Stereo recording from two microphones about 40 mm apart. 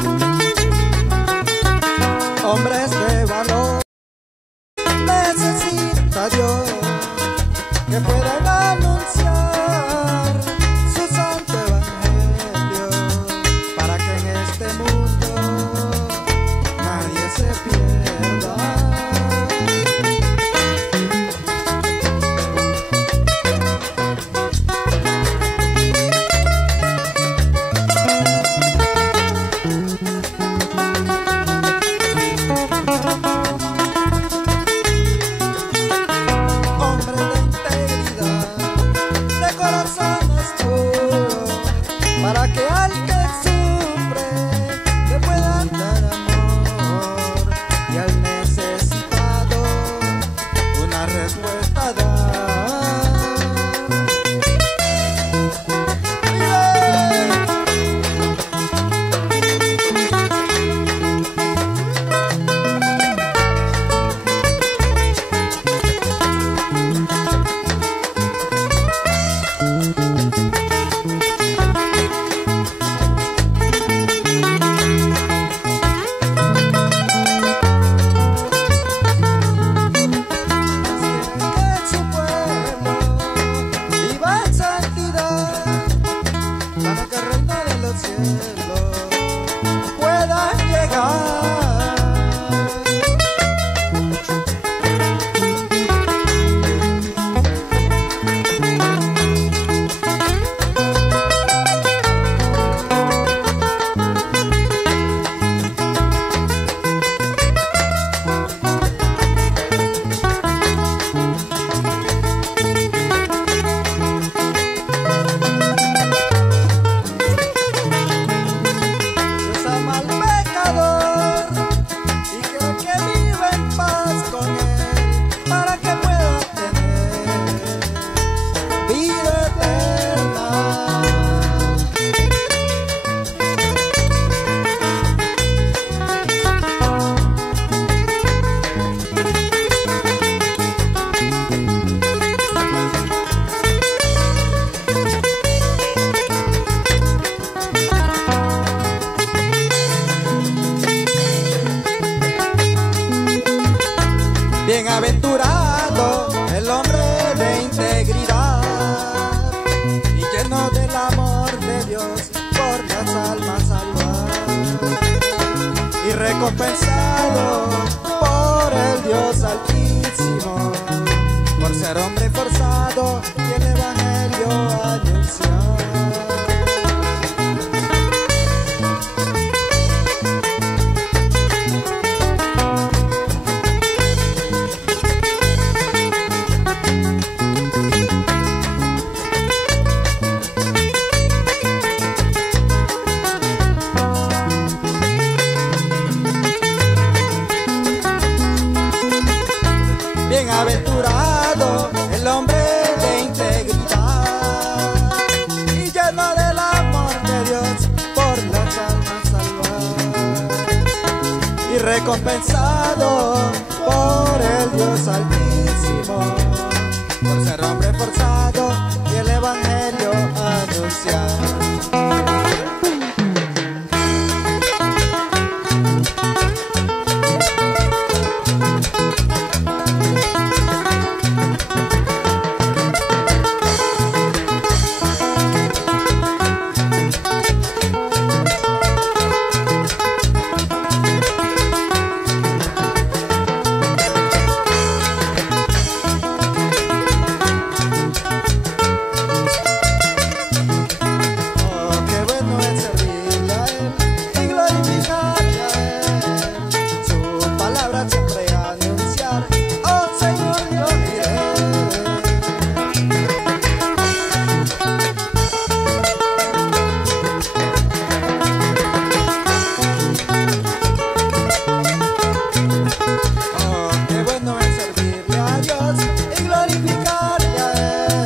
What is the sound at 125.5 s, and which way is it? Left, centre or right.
Salsa music, centre.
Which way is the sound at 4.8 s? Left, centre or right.
Centre.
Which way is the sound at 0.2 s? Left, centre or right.
Centre.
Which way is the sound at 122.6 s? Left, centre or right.
Centre.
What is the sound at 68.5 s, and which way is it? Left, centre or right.
Music, centre.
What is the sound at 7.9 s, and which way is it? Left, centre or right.
Music, centre.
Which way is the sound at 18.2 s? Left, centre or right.
Centre.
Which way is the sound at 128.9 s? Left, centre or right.
Centre.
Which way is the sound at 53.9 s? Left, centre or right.
Centre.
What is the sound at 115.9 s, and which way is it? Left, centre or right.
Music, centre.